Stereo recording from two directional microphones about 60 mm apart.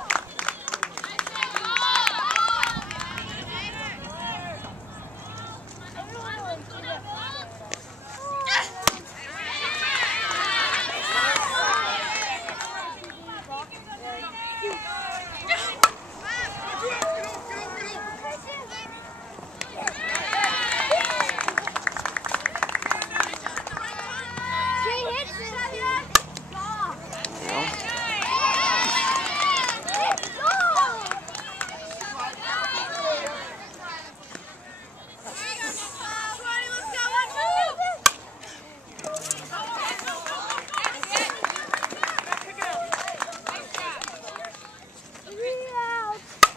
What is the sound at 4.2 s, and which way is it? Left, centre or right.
Run, right.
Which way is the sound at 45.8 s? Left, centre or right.
Left.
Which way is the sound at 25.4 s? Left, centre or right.
Centre.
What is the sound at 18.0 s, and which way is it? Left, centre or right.
Vehicle, left.